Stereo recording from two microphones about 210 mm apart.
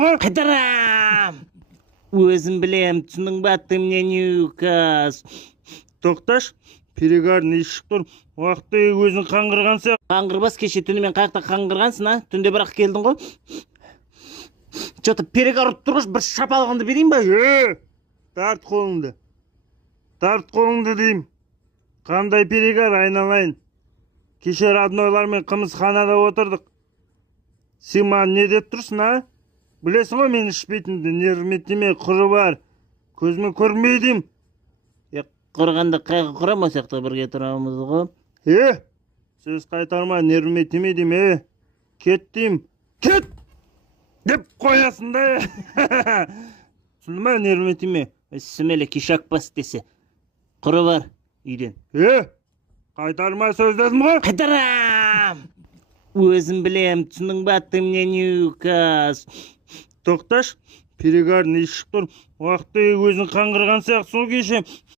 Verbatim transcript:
Қайдарам! Өзім білем, түсінің баттым не Ньюкас. Тоқташ, перегар не шықтыр? Уақытты өзің қаңғырғансы. Қаңғырбас, кеше түнімен қаяқта қаңғырғансың, а? Түнде бірақ келдің ғой. Что-то перегар ұттырғыш, бір шапалғанды берейін ба? Е, тарт қолыңды. Тарт қолыңды дейім. Қандай перегар, айналайын. Кеше роднойлармен қымызханада отырдық. Сен маған не деп тұрсың, а? Білесің ғой мен ішпейтінді, нервметтеме, құры бар. Көзіме көрмейдім. Е, құрғанда қайғы құрам осақта бірге тұрамыз ғой. Е, сөз қайтарма, нервметтеме дейм, е. Кет дейм. Кет! Деп қоясың да, е. Түсінді ма, нервметтеме? Сүмелі кешак бас десе. Құры бар, үйден. Е, қайтарма сөз дедім ғой. Қайтарам! Өзім білем, түсінің баттым не Ньюкас. Тоқташ, перегар не шықтыр? Уақытты өзің қаңғырған сияқты сол кеше.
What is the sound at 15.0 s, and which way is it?
Speech, 30° right (ahead or behind).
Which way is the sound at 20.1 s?
30° right (ahead or behind).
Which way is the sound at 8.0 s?
35° right (ahead or behind).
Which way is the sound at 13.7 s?
40° right (ahead or behind).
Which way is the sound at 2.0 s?
50° right (ahead or behind).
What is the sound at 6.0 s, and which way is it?
Speech, 55° right (ahead or behind).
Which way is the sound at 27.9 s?
30° right (ahead or behind).